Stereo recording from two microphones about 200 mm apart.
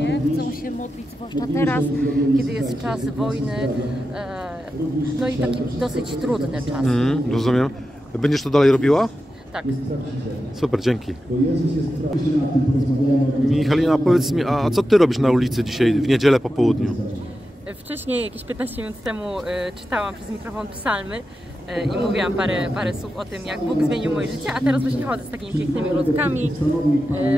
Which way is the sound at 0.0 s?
55° left (ahead or behind).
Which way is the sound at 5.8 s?
Centre (ahead or behind).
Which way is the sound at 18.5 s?
10° right (ahead or behind).